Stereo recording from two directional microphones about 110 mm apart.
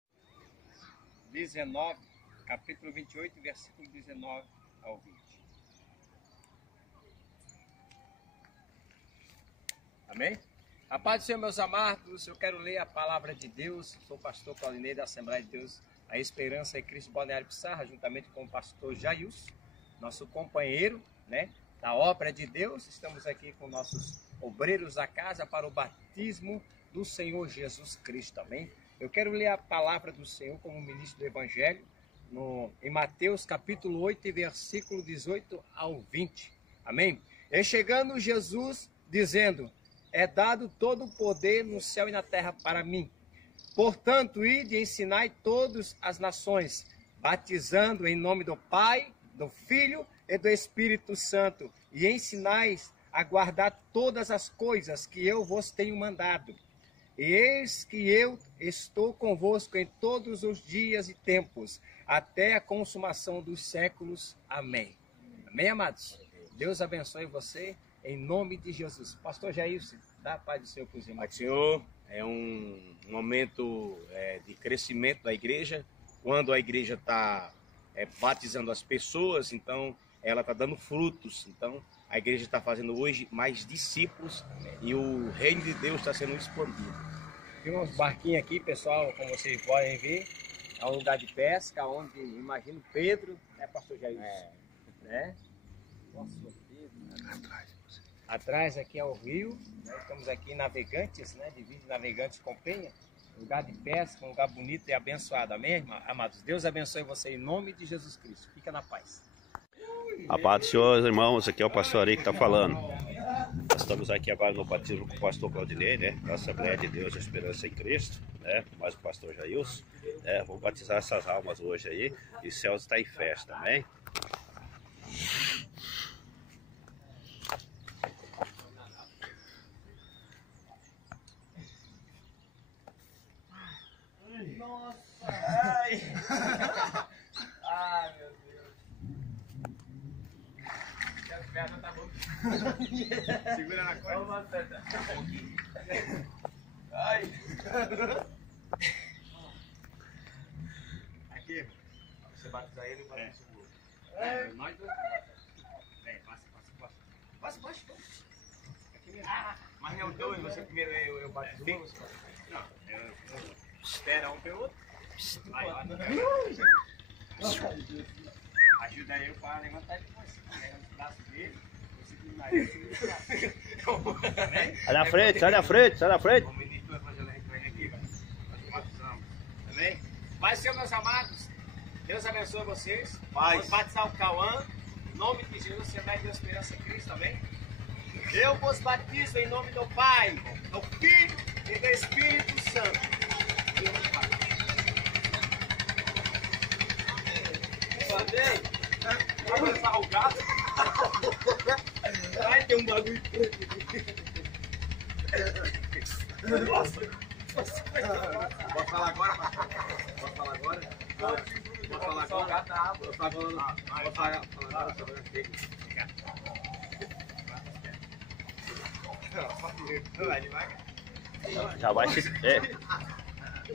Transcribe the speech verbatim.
dezenove, capítulo vinte e oito, versículo dezenove ao vinte. Amém? A paz do Senhor, meus amados, eu quero ler a palavra de Deus. Sou o pastor Claudinei da Assembleia de Deus, a Esperança em Cristo Balneário Pissarra, juntamente com o pastor Jailson, nosso companheiro, né, da obra de Deus. Estamos aqui com nossos obreiros da casa para o batismo do Senhor Jesus Cristo, amém? Eu quero ler a palavra do Senhor como ministro do Evangelho no, em Mateus capítulo oito, versículo dezoito ao vinte, amém? E chegando Jesus, dizendo: é dado todo o poder no céu e na terra para mim. Portanto, ide e ensinai todas as nações, batizando em nome do Pai, do Filho e do Espírito Santo, e ensinais a guardar todas as coisas que eu vos tenho mandado. E eis que eu estou convosco em todos os dias e tempos, até a consumação dos séculos. Amém. Amém, amados? Deus abençoe você, em nome de Jesus. Pastor Jailson, dá a paz do Senhor para os irmãos. Pai do Senhor, é um momento é, de crescimento da igreja. Quando a igreja está é, batizando as pessoas, então ela está dando frutos. Então a igreja está fazendo hoje mais discípulos e o reino de Deus está sendo expandido. Tem uns barquinhos aqui, pessoal, como vocês podem ver. É um lugar de pesca, onde, imagino, Pedro, né, pastor Jailson? É. Né? Nossa, Pedro. Atrás. Atrás aqui é o rio, né? Estamos aqui em Navegantes, né? Divide Navegantes com Penha. Lugar de pesca, um lugar bonito e abençoado. Amém, amados? Deus abençoe você em nome de Jesus Cristo. Fica na paz. A paz do Senhor, irmãos. Aqui é o pastor Ari que está falando. Nós estamos aqui agora no batismo com o pastor Claudinei, né? Da Assembleia de Deus, a Esperança em Cristo, né? Mais o pastor Jailson. Né? Vamos batizar essas almas hoje aí. E o céu está em festa, amém? Nossa! Ai! Ai, meu Deus! Essa perna tá bom. Segura na corda. Vamos acertar. Ai! Aqui, você batizar ele e batizar o outro. É, nós dois. Vem, passa, passa, passa. Passa, passa, passa. Aqui mesmo. Ah, mas não é o dois, você primeiro eu, eu batizo o outro. Não, eu. Espera um pelo outro. Vai, vai, vai. Ajuda eu para levantar ele com você. Pega os braços dele. Você filmar ele. Sai na frente, sai na frente, sai na frente. Vamos medir tudo evangélico aqui, vai. Nós batizamos. Amém? Pai, Senhor, meus amados, Deus abençoe vocês. Vamos batizar o Cauã. Em nome de Jesus, você vai ter esperança em Cristo, amém? Eu vos batizo em nome do Pai, do Filho e do Espírito Santo. Vai salgado. Ai, tem um bagulho preto aqui. Nossa. Pode falar agora, pastor? Pode falar agora? Pode falar agora? Pode falar agora? Pode falar agora? Já vai se...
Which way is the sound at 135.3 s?
35° right (ahead or behind).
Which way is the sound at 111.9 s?
5° left (ahead or behind).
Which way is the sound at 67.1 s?
35° right (ahead or behind).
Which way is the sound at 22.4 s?
35° right (ahead or behind).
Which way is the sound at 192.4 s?
45° right (ahead or behind).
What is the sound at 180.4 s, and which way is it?
Speech, 30° right (ahead or behind).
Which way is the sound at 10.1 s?
30° right (ahead or behind).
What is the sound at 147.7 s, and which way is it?
Speech, 50° right (ahead or behind).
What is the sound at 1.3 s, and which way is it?
Speech, 40° right (ahead or behind).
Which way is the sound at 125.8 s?
30° left (ahead or behind).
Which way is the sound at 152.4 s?
30° right (ahead or behind).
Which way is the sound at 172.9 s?
25° right (ahead or behind).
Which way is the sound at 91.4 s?
25° right (ahead or behind).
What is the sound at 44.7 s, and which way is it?
Speech, 35° right (ahead or behind).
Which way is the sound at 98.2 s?
30° right (ahead or behind).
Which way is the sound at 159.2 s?
25° right (ahead or behind).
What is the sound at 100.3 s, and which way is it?
Speech, 35° right (ahead or behind).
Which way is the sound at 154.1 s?
30° right (ahead or behind).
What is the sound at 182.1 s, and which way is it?
Speech, 30° right (ahead or behind).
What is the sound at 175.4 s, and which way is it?
A man's voice, 30° left (ahead or behind).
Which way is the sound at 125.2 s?
10° left (ahead or behind).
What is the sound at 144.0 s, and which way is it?
Speech, 45° right (ahead or behind).